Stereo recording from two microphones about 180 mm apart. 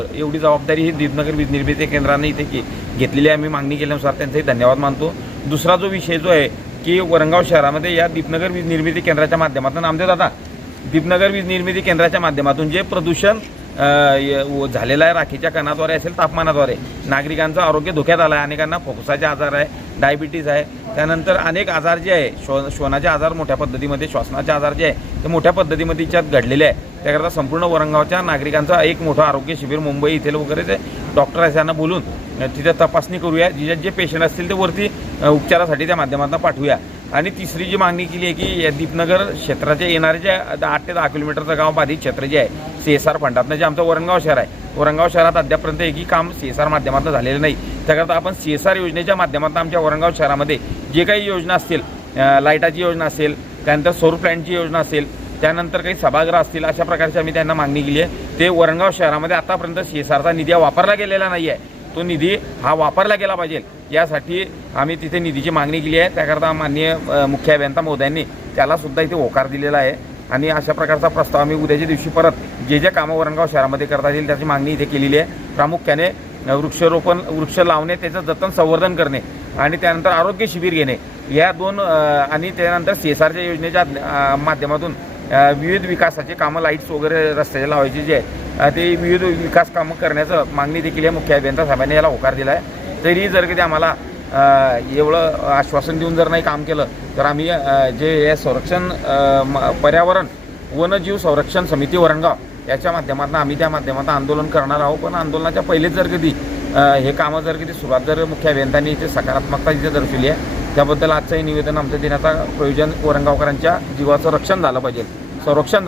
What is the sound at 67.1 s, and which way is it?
Speech, 20° right (ahead or behind).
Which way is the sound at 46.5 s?
Centre (ahead or behind).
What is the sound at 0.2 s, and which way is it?
Speech, 5° right (ahead or behind).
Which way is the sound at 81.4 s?
15° right (ahead or behind).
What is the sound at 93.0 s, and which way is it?
Speech, 15° right (ahead or behind).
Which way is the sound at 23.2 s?
10° right (ahead or behind).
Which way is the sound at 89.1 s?
15° right (ahead or behind).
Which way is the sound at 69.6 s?
15° right (ahead or behind).